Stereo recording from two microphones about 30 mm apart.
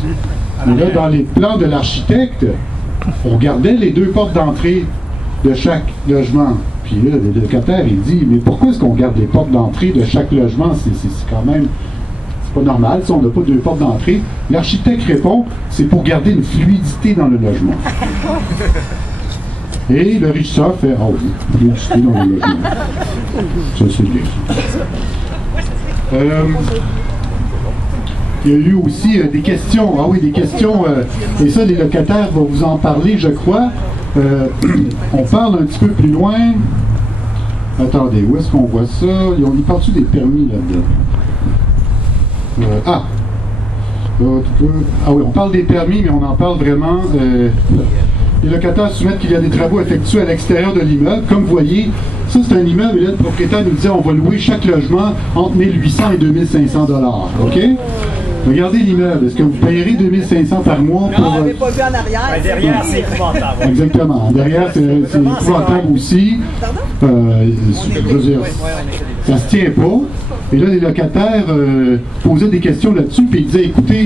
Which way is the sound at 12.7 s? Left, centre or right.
Left.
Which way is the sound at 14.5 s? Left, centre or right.
Left.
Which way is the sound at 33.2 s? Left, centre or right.
Left.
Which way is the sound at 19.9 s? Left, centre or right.
Left.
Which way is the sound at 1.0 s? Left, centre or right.
Centre.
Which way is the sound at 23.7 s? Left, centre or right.
Left.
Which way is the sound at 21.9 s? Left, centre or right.
Right.